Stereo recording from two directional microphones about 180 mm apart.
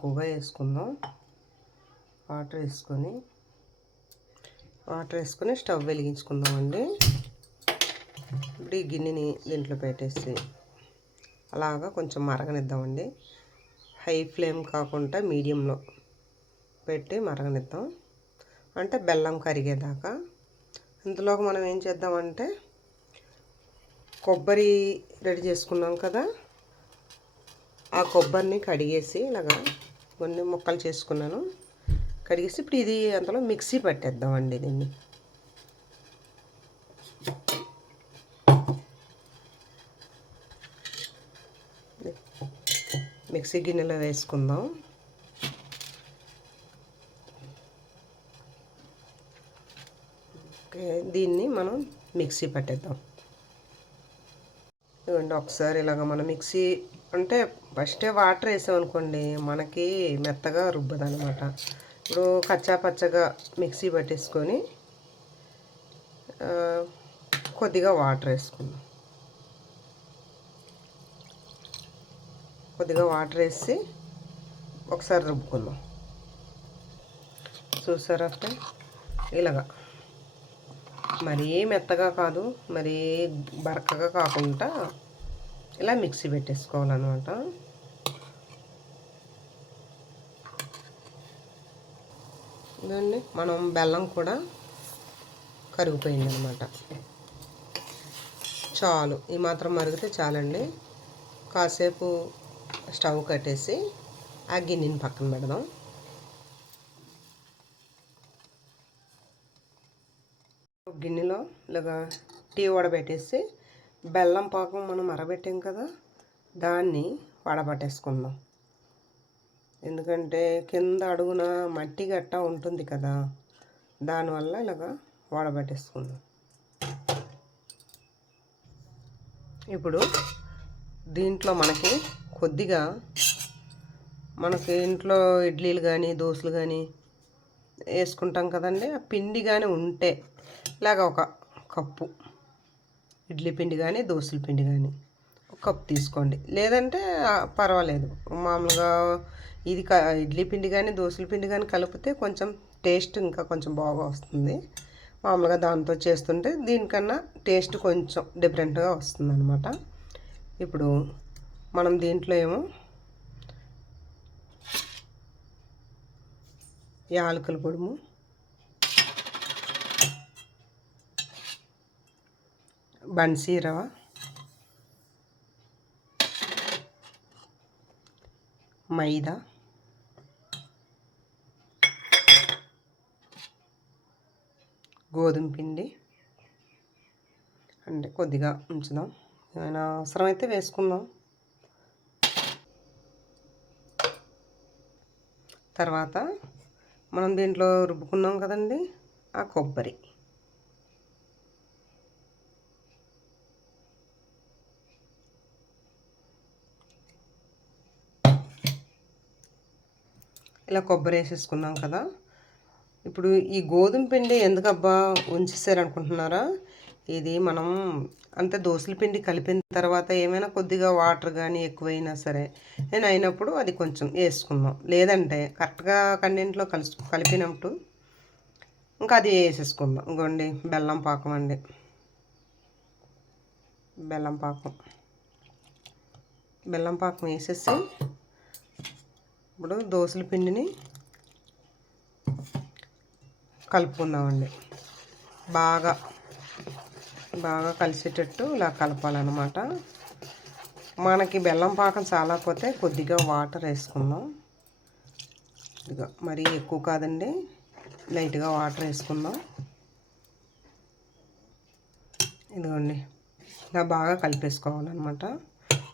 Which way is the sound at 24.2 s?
10° left (ahead or behind).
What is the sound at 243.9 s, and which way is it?
Speech, 5° right (ahead or behind).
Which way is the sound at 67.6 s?
10° left (ahead or behind).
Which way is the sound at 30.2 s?
Centre (ahead or behind).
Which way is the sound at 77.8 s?
10° left (ahead or behind).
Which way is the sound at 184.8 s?
Centre (ahead or behind).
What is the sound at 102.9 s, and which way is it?
Speech, 20° left (ahead or behind).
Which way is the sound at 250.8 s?
Centre (ahead or behind).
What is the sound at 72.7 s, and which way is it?
Speech, 15° left (ahead or behind).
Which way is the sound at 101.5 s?
20° left (ahead or behind).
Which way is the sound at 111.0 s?
10° left (ahead or behind).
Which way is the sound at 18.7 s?
5° left (ahead or behind).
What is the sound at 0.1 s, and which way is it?
Speech, 10° left (ahead or behind).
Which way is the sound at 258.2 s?
5° left (ahead or behind).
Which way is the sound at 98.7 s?
20° left (ahead or behind).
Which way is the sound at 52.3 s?
5° left (ahead or behind).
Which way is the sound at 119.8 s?
Centre (ahead or behind).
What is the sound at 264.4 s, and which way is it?
Speech, 10° left (ahead or behind).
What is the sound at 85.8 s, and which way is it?
Speech, 5° left (ahead or behind).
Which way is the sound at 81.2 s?
5° left (ahead or behind).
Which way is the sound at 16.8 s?
5° left (ahead or behind).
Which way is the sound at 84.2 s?
20° right (ahead or behind).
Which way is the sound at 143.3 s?
Centre (ahead or behind).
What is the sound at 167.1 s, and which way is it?
Speech, centre (ahead or behind).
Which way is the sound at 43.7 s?
5° left (ahead or behind).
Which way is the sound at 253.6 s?
15° right (ahead or behind).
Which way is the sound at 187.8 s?
5° right (ahead or behind).